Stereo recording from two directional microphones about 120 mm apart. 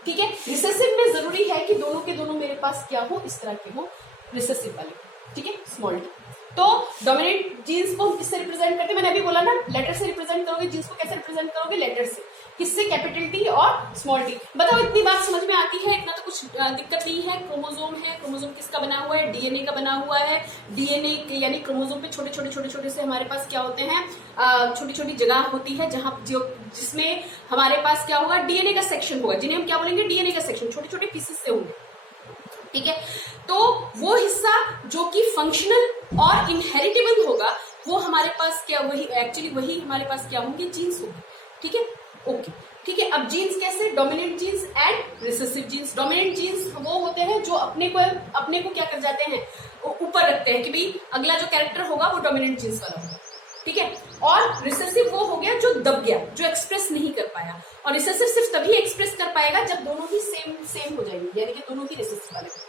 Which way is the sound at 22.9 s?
35° right (ahead or behind).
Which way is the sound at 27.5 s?
35° right (ahead or behind).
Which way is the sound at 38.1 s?
35° right (ahead or behind).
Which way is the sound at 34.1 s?
35° right (ahead or behind).